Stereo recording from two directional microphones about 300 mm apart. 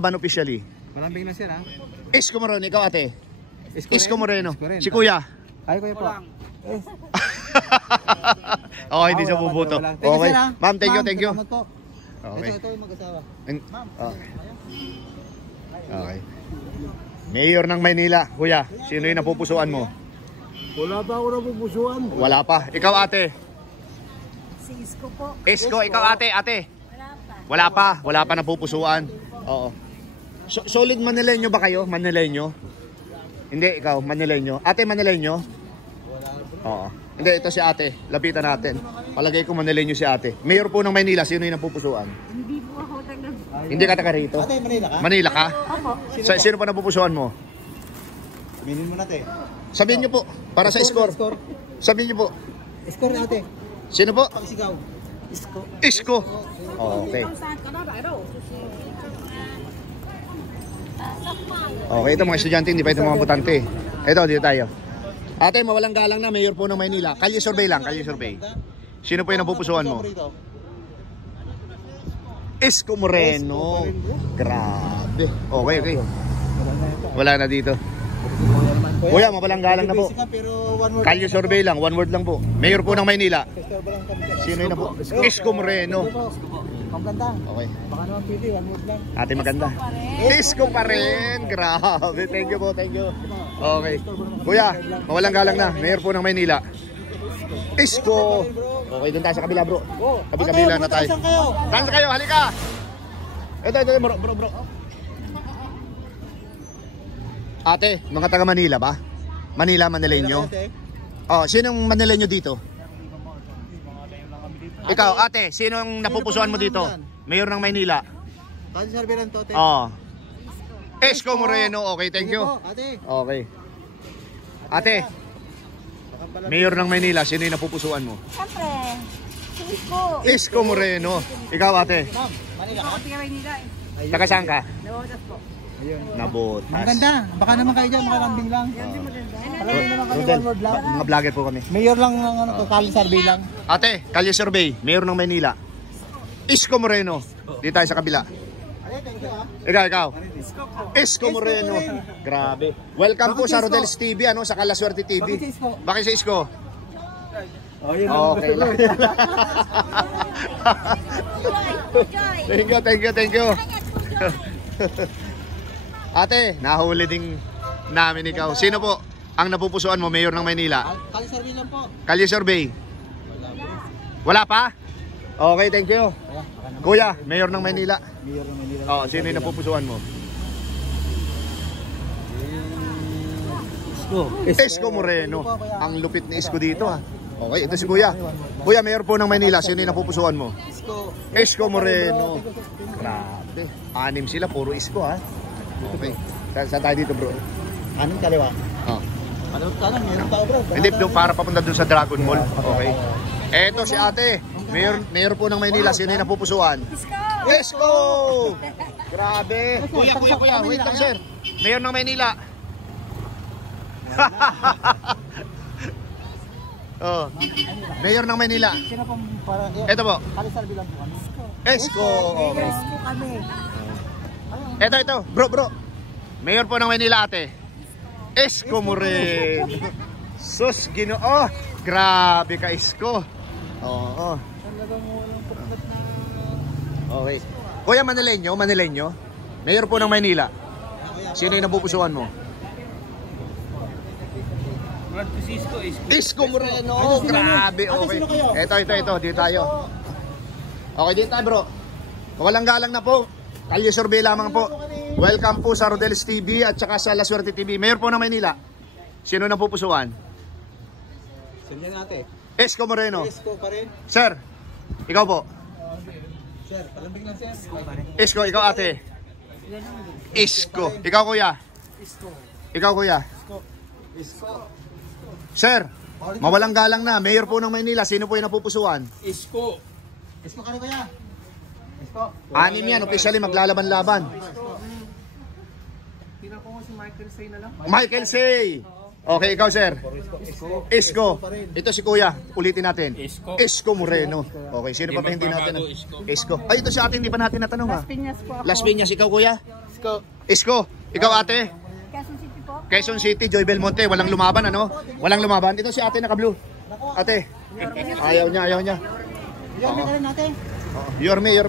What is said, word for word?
Ban officially? Malambing na sir ha. Isko Moreno, ikaw ate? Isko, Isko Moreno. Isko si kuya? Ay kuya po. Eh. Okay, hindi siya bubuto. Okay. Ma'am, thank you, thank you. Okay. Ito, ito yung mag-asawa. Ma'am, okay. Mayor ng Maynila, kuya, sino yung napupusuan mo? Wala pa ako napupusuan. Wala pa. Ikaw ate? Si Isko po. Isko, ikaw ate, ate? Wala pa. Wala pa napupusuan. Oo. So, solid Manileño ba kayo? Manileño? Hindi, ikaw, Manileño. Ate, Manileño? Oo. Hindi, ito si ate. Lapitan natin. Palagay ko Manileño si ate. Mayor po ng Maynila, sino yung napupusuan? Hindi po ako taga. Hindi ka taga rito? Ate, Manila ka? Manila ka? Opo. Sino, sino pa napupusuan mo? Sabihin mo natin. Sabihin nyo po, para sa score. score. Sabihin nyo po. Score ate. Sino po? Pagsigaw. Isko. Isko. Oh, okay. Okay, ito mga estudyante, hindi pa ito mga butante. Ito, dito tayo. Ate, mawalang galang na, mayor po ng Maynila. Kalye survey lang, kalye survey. Sino po yung napupusuan mo? Isko Moreno. Grabe. Okay, okay. Wala na dito. Kuya, mawalang galang na po. Kalye survey lang, one word lang po. Mayor po ng Maynila. Sino yung napupusuan? Isko Moreno. Maganda. Okay. Baka naman pili, one word lang. Ate, maganda. Isko pa rin. Grabe. Thank you po, thank you. Okay. Kuya, mawalang galang na. Mayor po ng Maynila. Isko. Okay, doon tayo sa kabila, bro. Kabi-kabila na tayo. Saan kayo? Halika. Ito, ito, bro, bro, bro. Ate, mga taga Manila ba? Manila, Manileño? Oh, sinong Manileño dito? Ikaw, ate, sinong napupusuan mo dito? Mayor ng Maynila. Oh. Isko Moreno. Okay, thank you. Okay. Ate, Mayor ng Maynila, sino yung napupusuan mo? Siyempre, Isko. Isko Moreno. Ikaw, ate? Manila ka? Manila eh. Taga saan ka? Nabotas po. Nabotas. Maganda. Baka naman kayo dyan, makarambing lang. Yan din maganda. Mga vlogger po kami. Mayor lang ng ano, kalye survey lang. Ate, kalye survey, Mayor ng Maynila. Isko Moreno. Dito tayo sa kabila. Ikaw, ikaw. Isko Moreno. Grabe. Welcome po sa Rodel's T V, ano, sa Kalaswerte T V. Bakit si Isko? Oh, yun ang okay gusto ko. Thank you, thank you, thank you. Ate, nahuli din namin ikaw. Sino po ang napupusuan mo, Mayor ng Maynila? Kalye survey lang po. Kalye survey. Wala pa? Okay, thank you. Kuya, Mayor ng Maynila. Mayor ng Maynila. Oh, sino yung napupusuan mo? Isko. Isko Moreno. Ang lupit ni Isko dito ha. Okay, ito si Kuya. Kuya, Mayor po ng Maynila, sino yung napupusuan mo? Isko. Isko Moreno. Grabe. Anim sila, puro Isko ha. Okay. Saan tayo dito bro? Anong kaliwa? Oh. Kaliwa kanan, meron tao bro. Hindi, para papunta dun sa Dragon Mall. Okay. Eto si ate. Mayor, Mayor po ng Maynila, sino yung napupusuan? Isko! Isko! Grabe. Kuya, kuya, kuya. Wait lang sir. Mayor ng Maynila. Oh. Mayor ng Maynila. Sino po para ito po. Kalisalbi lang po kami. Isko. Okay. Isko kami. Ito ito, bro, bro. Mayor po ng Maynila ate. Isko Moreno. Sus Ginoo. Grabe ka Isko. Oo. Talagang walang pagkat na. Okay. Kuya Manileño, Manileño. Mayor po ng Maynila. Sino yung napupusuan mo? Isko, Isko. Isko Moreno. Oh, grabe. Okay. Ito, ito, ito. Dito tayo. Okay, dito tayo bro. Walang galang na po. Kalye survey lamang po. Welcome po sa Rodel's T V at saka sa La Suerte T V. Mayor po ng Maynila. Sino napupusuan? Sino natin? Isko Moreno. Isko pa rin. Sir, ikaw po. Sir, palambing lang sir. Isko pa rin. Isko, ikaw ate. Isko. Ikaw kuya. Isko. Ikaw kuya. Isko. Isko. Sir, mawalang galang na. Mayor po ng Maynila. Sino po yung napupusuan? Isko. Isko ka rin kuya. Isko. Anim yan. Officially maglalaban-laban. Tingnan ko si Michael Say na lang. Michael Say. Okay, ikaw sir. Isko. Isko. Ito si kuya. Ulitin natin. Isko. Isko Moreno. Okay, sino pa ba hindi natin? Isko. Ay, ito si ate. Hindi pa natin natanong ha. Las Piñas po ako. Las Piñas. Ikaw kuya? Isko. Isko. Ikaw ate? Quezon City po. Quezon City. Joy Belmonte. Walang lumaban ano? Walang lumaban. Ito si ate naka-blue. Ate. Ayaw niya, ayaw niya. Yorme ka rin natin. Yorme, Yorme.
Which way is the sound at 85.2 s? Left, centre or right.
Centre.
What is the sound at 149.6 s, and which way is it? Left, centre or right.
Speech, centre.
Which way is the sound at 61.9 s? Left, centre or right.
Centre.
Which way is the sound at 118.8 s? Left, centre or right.
Right.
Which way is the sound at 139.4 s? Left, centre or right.
Left.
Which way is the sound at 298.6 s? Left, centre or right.
Centre.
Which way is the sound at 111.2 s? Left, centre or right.
Centre.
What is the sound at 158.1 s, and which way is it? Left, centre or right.
Speech, centre.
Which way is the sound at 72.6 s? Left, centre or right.
Centre.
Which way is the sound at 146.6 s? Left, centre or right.
Centre.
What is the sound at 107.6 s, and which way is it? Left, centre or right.
Speech, centre.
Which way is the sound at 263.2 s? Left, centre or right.
Left.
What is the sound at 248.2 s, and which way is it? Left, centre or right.
A man's voice, left.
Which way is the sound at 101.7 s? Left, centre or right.
Centre.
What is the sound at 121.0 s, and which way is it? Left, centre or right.
Speech, centre.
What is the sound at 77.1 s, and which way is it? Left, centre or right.
Speech, centre.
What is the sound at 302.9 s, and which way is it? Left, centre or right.
A man's voice, centre.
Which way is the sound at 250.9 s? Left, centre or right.
Centre.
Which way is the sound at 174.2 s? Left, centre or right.
Centre.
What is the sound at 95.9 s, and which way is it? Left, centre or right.
Speech, centre.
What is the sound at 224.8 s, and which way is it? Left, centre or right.
A man's voice, centre.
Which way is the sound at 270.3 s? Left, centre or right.
Centre.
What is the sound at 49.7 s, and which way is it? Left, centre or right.
A man's voice, centre.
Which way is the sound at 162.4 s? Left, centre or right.
Centre.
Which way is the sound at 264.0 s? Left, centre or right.
Centre.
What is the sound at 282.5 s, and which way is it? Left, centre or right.
A man's voice, centre.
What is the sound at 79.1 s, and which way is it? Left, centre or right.
Speech, centre.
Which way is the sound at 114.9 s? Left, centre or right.
Centre.